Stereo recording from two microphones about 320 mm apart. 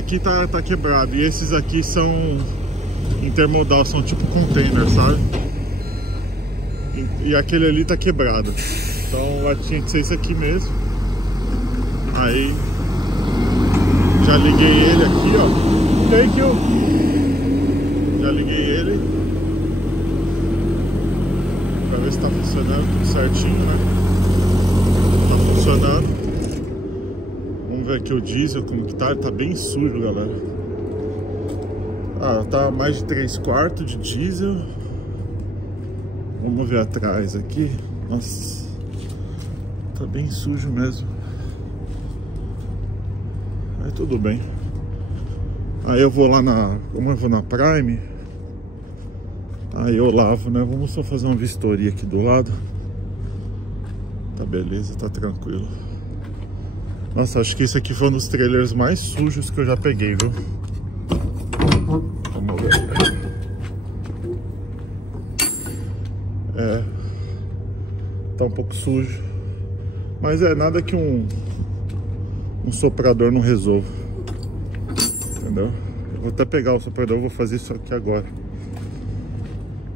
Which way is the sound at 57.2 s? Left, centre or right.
Right.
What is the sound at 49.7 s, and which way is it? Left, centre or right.
Speech, right.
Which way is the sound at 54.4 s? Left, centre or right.
Right.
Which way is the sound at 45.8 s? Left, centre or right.
Right.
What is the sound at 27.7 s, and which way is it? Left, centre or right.
Speech, right.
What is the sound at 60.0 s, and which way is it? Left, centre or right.
Speech, right.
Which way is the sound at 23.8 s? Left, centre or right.
Centre.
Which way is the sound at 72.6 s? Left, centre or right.
Right.